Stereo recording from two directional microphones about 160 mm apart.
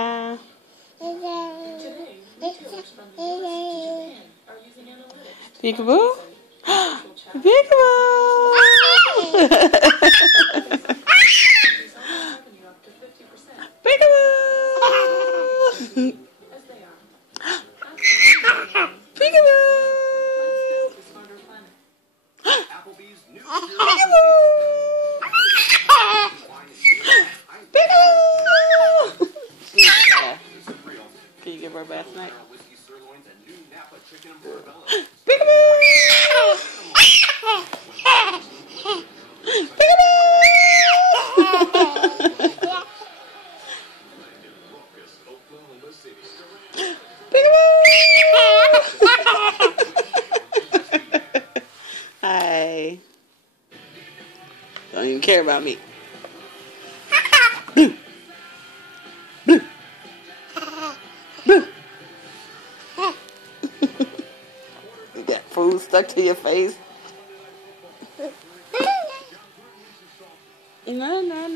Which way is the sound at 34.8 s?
45° left (ahead or behind).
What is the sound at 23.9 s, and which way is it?
Dog, 50° left (ahead or behind).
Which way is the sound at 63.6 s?
55° left (ahead or behind).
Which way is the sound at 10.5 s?
40° left (ahead or behind).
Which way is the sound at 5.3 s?
45° left (ahead or behind).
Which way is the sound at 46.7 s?
55° left (ahead or behind).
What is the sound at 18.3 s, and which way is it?
Laughter, 15° right (ahead or behind).